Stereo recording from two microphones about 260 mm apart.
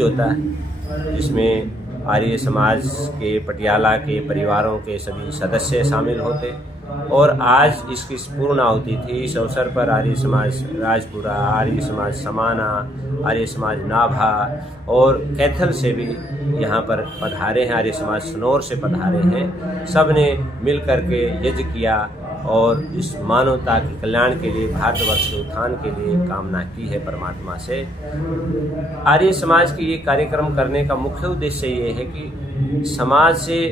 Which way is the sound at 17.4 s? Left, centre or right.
Centre.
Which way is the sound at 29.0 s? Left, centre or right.
Centre.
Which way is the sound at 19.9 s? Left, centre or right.
Centre.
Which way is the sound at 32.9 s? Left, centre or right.
Centre.